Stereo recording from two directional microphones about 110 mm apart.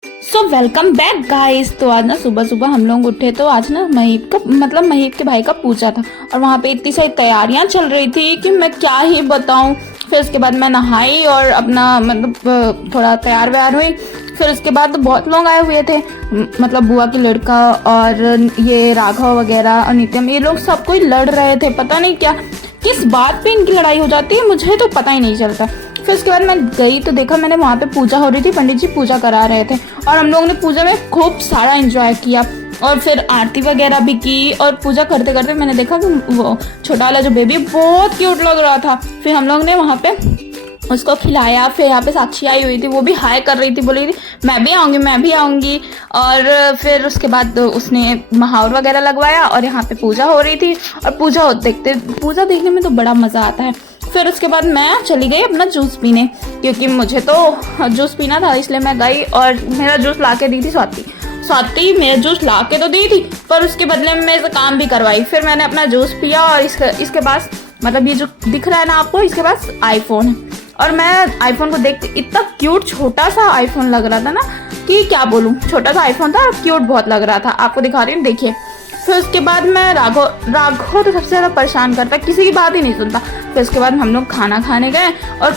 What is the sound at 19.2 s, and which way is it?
A woman's voice, 30° left (ahead or behind).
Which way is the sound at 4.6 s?
40° left (ahead or behind).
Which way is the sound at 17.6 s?
25° left (ahead or behind).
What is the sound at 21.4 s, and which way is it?
Speech, 40° left (ahead or behind).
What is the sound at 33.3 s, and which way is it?
Speech, 75° left (ahead or behind).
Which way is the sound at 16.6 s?
45° left (ahead or behind).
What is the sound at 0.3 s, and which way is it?
A woman's voice, 75° left (ahead or behind).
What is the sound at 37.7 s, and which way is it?
A woman's voice, 30° left (ahead or behind).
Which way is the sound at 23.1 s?
60° left (ahead or behind).